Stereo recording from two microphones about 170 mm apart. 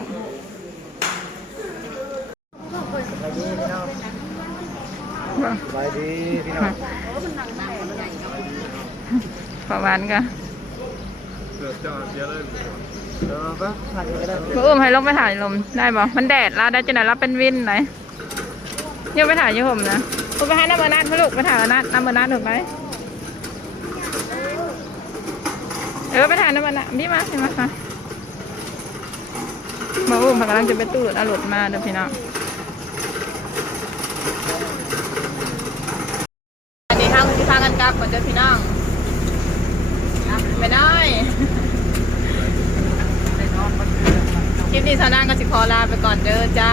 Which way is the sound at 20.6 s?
15° left (ahead or behind).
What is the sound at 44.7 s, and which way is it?
Vehicle, 10° left (ahead or behind).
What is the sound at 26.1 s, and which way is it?
Speech, 15° left (ahead or behind).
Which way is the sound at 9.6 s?
10° right (ahead or behind).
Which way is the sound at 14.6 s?
Centre (ahead or behind).